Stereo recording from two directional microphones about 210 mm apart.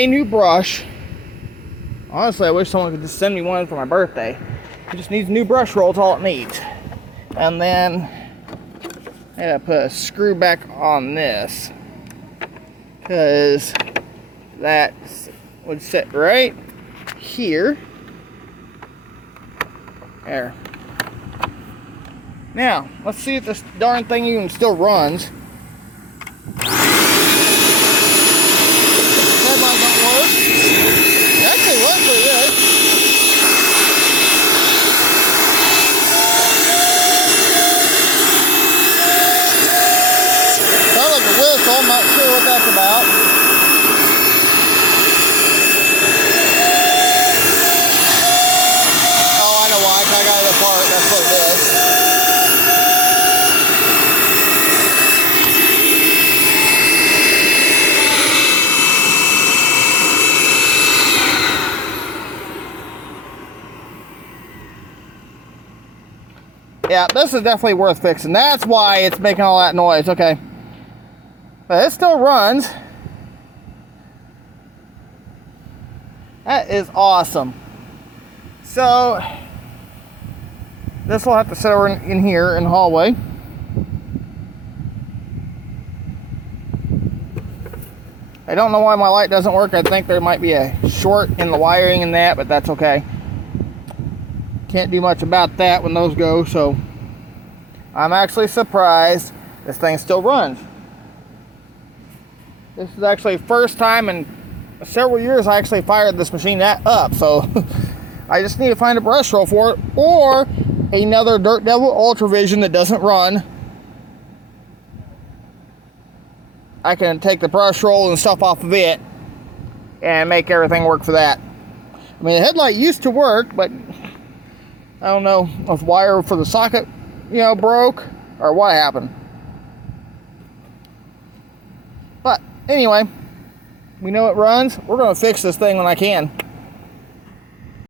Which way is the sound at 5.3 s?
20° right (ahead or behind).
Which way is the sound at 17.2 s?
10° left (ahead or behind).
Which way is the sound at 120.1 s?
10° right (ahead or behind).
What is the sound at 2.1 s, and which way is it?
Speech, 20° left (ahead or behind).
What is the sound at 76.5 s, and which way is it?
Speech, centre (ahead or behind).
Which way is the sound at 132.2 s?
20° right (ahead or behind).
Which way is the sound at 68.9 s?
10° right (ahead or behind).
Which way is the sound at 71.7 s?
10° right (ahead or behind).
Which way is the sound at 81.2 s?
5° right (ahead or behind).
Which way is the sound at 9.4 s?
50° right (ahead or behind).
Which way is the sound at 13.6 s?
20° right (ahead or behind).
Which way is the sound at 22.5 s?
5° left (ahead or behind).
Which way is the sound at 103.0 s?
10° left (ahead or behind).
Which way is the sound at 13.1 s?
40° right (ahead or behind).